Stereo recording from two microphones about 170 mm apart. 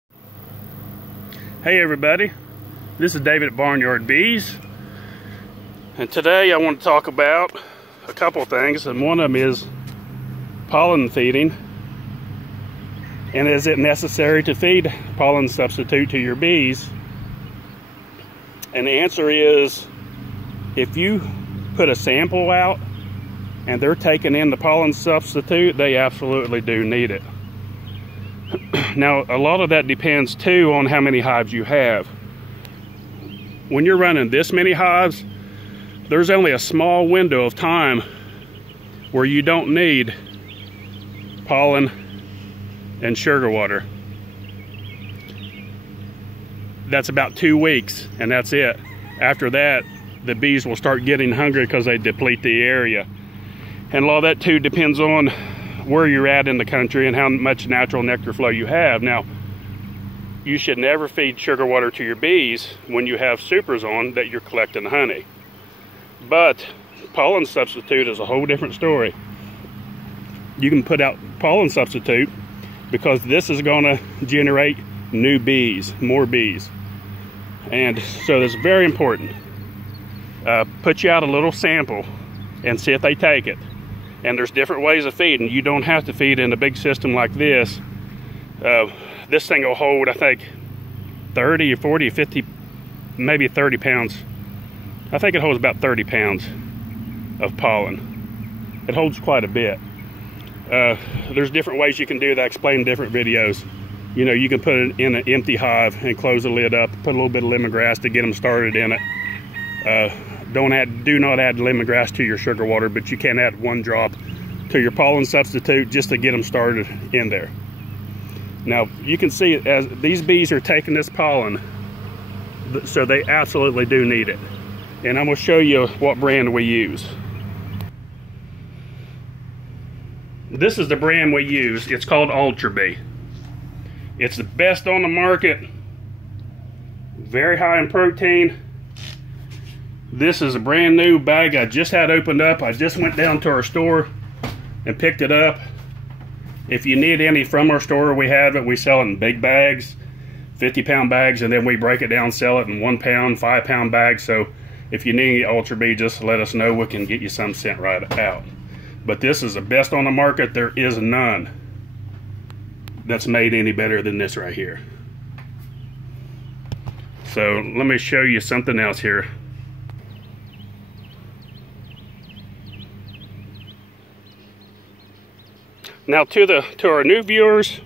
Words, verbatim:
Hey everybody, this is David at Barnyard Bees, and today I want to talk about a couple of things, and one of them is pollen feeding. And is it necessary to feed pollen substitute to your bees? And the answer is, if you put a sample out and they're taking in the pollen substitute, they absolutely do need it. Now, a lot of that depends too on how many hives you have. When you're running this many hives, there's only a small window of time where you don't need pollen and sugar water. That's about two weeks, and that's it. After that, the bees will start getting hungry because they deplete the area. And a lot of that too depends on where you're at in the country and how much natural nectar flow you have. Now, you should never feed sugar water to your bees when you have supers on that you're collecting honey. But pollen substitute is a whole different story. You can put out pollen substitute because this is going to generate new bees, more bees. And so that's very important. Uh, put you out a little sample and see if they take it. And there's different ways of feeding. You don't have to feed in a big system like this. Uh, this thing will hold, I think, thirty or forty, fifty, maybe thirty pounds. I think it holds about thirty pounds of pollen. It holds quite a bit. Uh, there's different ways you can do that. I explain in different videos. You know, you can put it in an empty hive and close the lid up, put a little bit of lemongrass to get them started in it. Uh, Don't add, do not add lemongrass to your sugar water, but you can add one drop to your pollen substitute just to get them started in there. Now, you can see as these bees are taking this pollen, so they absolutely do need it. And I'm going to show you what brand we use. This is the brand we use. It's called Ultra Bee. It's the best on the market. Very high in protein. This is a brand new bag I just had opened up. I just went down to our store and picked it up. If you need any from our store, we have it. We sell it in big bags, fifty pound bags, and then we break it down, sell it in one pound, five pound bags. So if you need Ultra Bee, just let us know. We can get you some sent right out. But this is the best on the market. There is none that's made any better than this right here. So let me show you something else here. Now to the to our new viewers,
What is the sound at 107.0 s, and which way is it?
Speech, 20° left (ahead or behind).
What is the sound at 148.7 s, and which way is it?
Speech, 10° left (ahead or behind).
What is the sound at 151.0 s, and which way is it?
Speech, 55° left (ahead or behind).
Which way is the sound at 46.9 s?
Centre (ahead or behind).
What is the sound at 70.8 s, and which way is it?
Speech, 5° left (ahead or behind).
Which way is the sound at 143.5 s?
5° left (ahead or behind).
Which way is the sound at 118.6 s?
10° left (ahead or behind).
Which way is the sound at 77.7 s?
5° left (ahead or behind).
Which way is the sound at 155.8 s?
10° left (ahead or behind).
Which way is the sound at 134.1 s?
Centre (ahead or behind).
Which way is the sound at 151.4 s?
65° left (ahead or behind).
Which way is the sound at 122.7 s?
15° left (ahead or behind).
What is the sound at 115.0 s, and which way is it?
Speech, 15° left (ahead or behind).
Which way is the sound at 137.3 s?
10° left (ahead or behind).